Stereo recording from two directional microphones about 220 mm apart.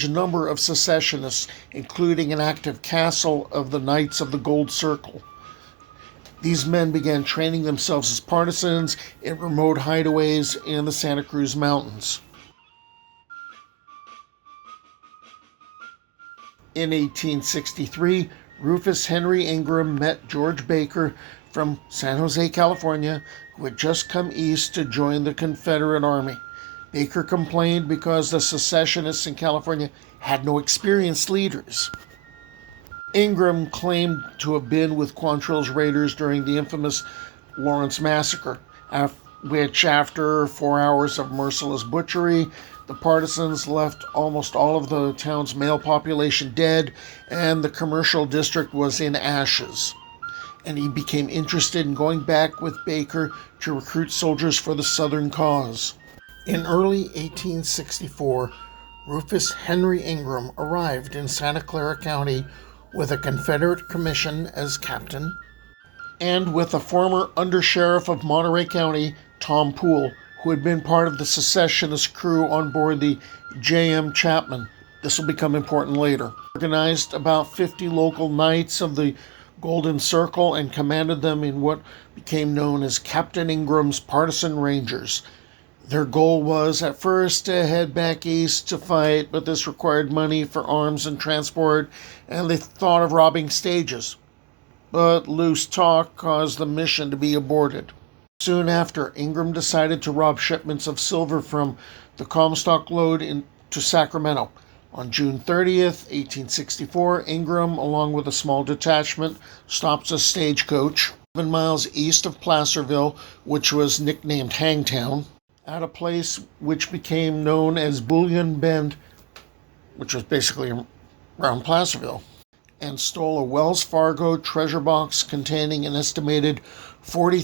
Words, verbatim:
number of secessionists, including an active castle of the Knights of the Gold Circle. These men began training themselves as partisans in remote hideaways in the Santa Cruz Mountains. In eighteen sixty-three, Rufus Henry Ingram met George Baker from San Jose, California, who had just come east to join the Confederate Army. Baker complained because the secessionists in California had no experienced leaders. Ingram claimed to have been with Quantrill's raiders during the infamous Lawrence Massacre, which, after four hours of merciless butchery, the partisans left almost all of the town's male population dead, and the commercial district was in ashes. And he became interested in going back with Baker to recruit soldiers for the Southern cause. In early eighteen sixty-four, Rufus Henry Ingram arrived in Santa Clara County with a Confederate commission as captain, and with a former undersheriff of Monterey County, Tom Poole, who had been part of the secessionist crew on board the J M Chapman. This will become important later. Organized about fifty local Knights of the Golden Circle and commanded them in what became known as Captain Ingram's Partisan Rangers. Their goal was, at first, to head back east to fight, but this required money for arms and transport, and they thought of robbing stages. But loose talk caused the mission to be aborted. Soon after, Ingram decided to rob shipments of silver from the Comstock Lode into Sacramento. On June thirtieth, eighteen sixty-four, Ingram, along with a small detachment, stops a stagecoach seven miles east of Placerville, which was nicknamed Hangtown, at a place which became known as Bullion Bend, which was basically around Placerville, and stole a Wells Fargo treasure box containing an estimated forty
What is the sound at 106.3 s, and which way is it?
Speech, 30° right (ahead or behind).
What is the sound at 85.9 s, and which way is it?
Speech, 35° right (ahead or behind).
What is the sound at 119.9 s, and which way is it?
Speech, 35° right (ahead or behind).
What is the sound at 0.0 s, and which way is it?
Speech, 40° right (ahead or behind).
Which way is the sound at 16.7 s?
35° right (ahead or behind).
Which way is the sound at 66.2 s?
35° right (ahead or behind).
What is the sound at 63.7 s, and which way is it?
Speech, 15° right (ahead or behind).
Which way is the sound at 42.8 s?
35° right (ahead or behind).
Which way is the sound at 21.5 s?
35° right (ahead or behind).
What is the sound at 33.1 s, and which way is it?
Speech, 35° right (ahead or behind).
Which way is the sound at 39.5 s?
35° right (ahead or behind).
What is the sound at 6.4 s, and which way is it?
Speech, 30° right (ahead or behind).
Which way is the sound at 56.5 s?
15° right (ahead or behind).